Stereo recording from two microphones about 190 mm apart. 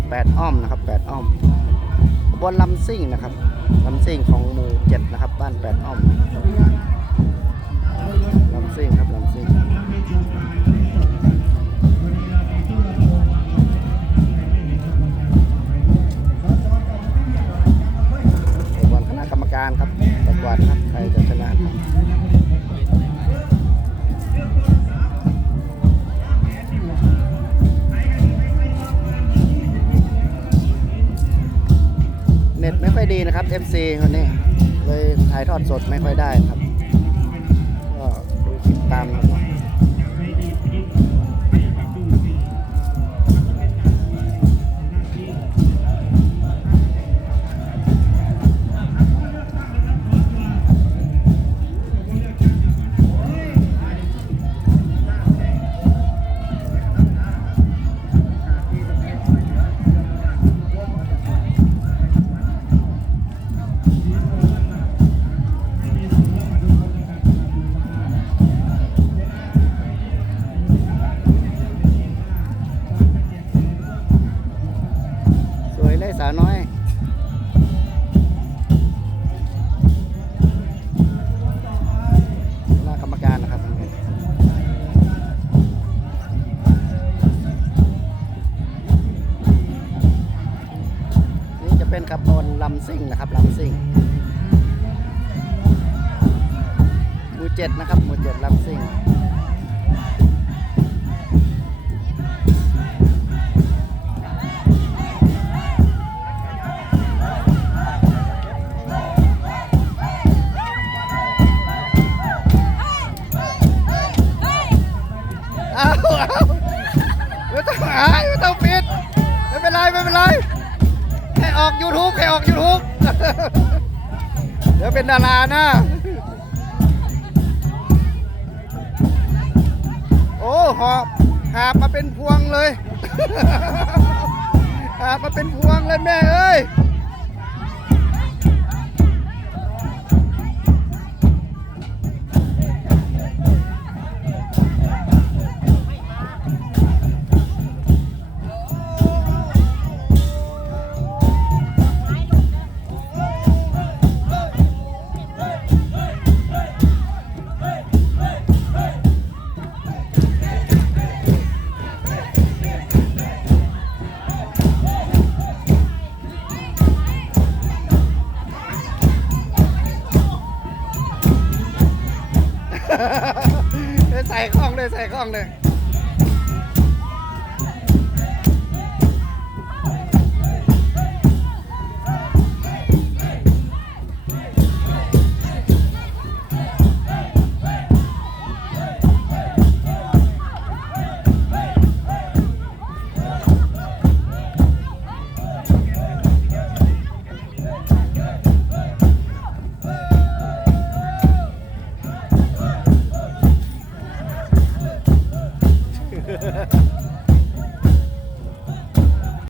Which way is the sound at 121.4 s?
5° left (ahead or behind).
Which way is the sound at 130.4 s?
10° left (ahead or behind).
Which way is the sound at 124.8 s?
Centre (ahead or behind).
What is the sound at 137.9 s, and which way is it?
Music, centre (ahead or behind).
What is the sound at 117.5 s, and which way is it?
Music, 5° left (ahead or behind).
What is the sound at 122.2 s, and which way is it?
Music, 5° left (ahead or behind).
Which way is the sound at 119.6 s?
5° left (ahead or behind).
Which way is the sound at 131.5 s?
5° left (ahead or behind).